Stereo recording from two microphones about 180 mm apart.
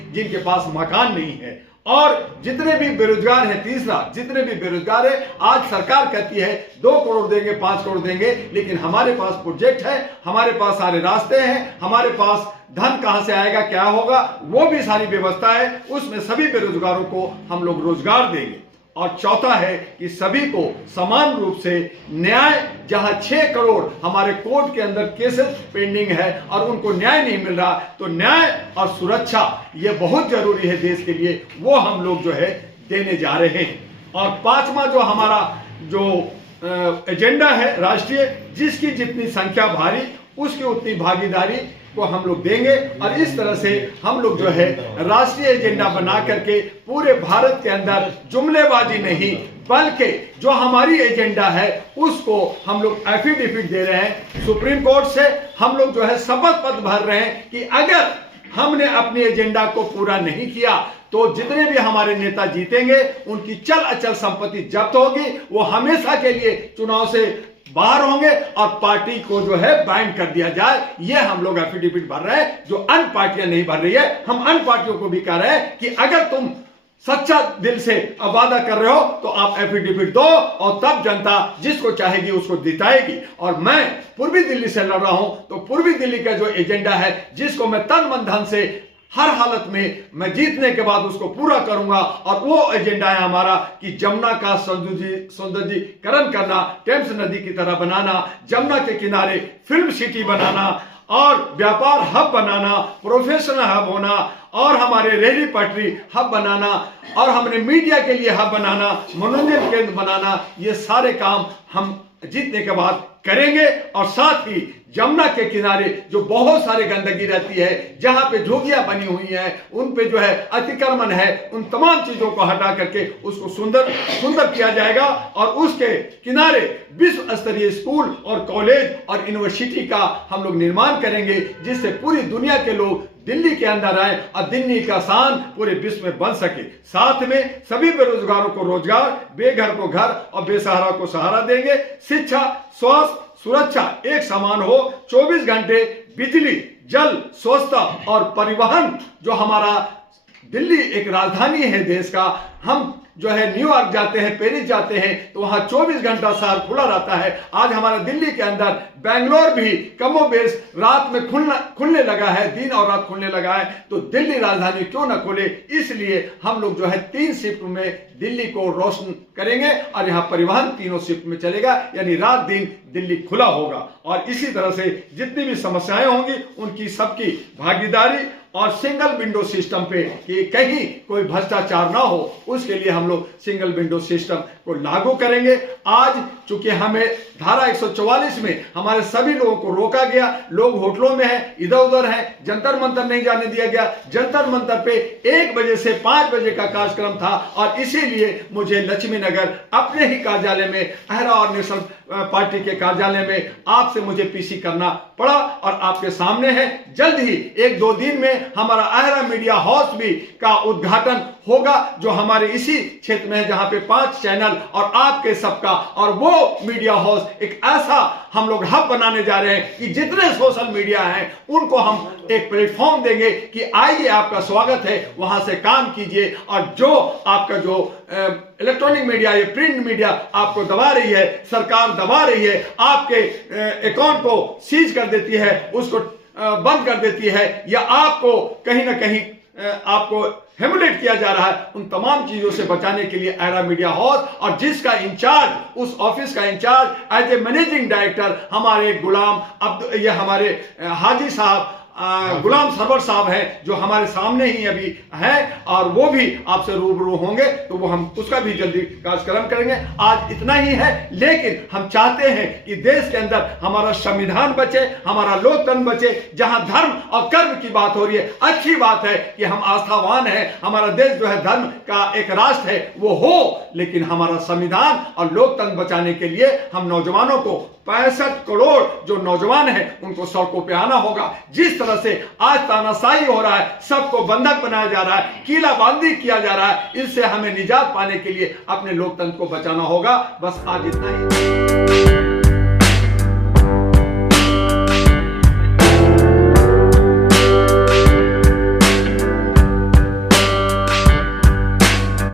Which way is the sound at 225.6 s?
15° right (ahead or behind).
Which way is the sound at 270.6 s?
15° right (ahead or behind).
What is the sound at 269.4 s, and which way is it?
Speech, 15° right (ahead or behind).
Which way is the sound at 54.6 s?
15° right (ahead or behind).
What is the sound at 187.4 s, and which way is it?
Speech, 10° right (ahead or behind).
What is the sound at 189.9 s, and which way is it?
Speech, 15° right (ahead or behind).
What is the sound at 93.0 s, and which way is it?
A man's voice, 15° right (ahead or behind).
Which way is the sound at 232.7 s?
15° right (ahead or behind).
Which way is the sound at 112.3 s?
15° right (ahead or behind).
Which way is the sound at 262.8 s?
15° right (ahead or behind).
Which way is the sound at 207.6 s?
15° right (ahead or behind).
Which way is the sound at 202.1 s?
15° right (ahead or behind).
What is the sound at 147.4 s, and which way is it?
A man's voice, 15° right (ahead or behind).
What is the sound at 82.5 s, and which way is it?
A man's voice, 10° right (ahead or behind).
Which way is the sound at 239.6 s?
15° right (ahead or behind).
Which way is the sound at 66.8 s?
15° right (ahead or behind).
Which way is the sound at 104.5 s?
15° right (ahead or behind).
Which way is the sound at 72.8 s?
15° right (ahead or behind).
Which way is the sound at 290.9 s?
Centre (ahead or behind).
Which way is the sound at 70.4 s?
15° right (ahead or behind).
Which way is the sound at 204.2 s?
15° right (ahead or behind).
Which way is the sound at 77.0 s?
15° right (ahead or behind).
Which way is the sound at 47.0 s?
15° right (ahead or behind).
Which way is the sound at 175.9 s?
15° right (ahead or behind).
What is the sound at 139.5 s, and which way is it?
A man's voice, 15° right (ahead or behind).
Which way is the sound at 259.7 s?
15° right (ahead or behind).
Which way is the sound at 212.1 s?
15° right (ahead or behind).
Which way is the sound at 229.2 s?
15° right (ahead or behind).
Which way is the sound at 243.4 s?
15° right (ahead or behind).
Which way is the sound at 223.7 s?
15° right (ahead or behind).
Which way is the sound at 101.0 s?
15° right (ahead or behind).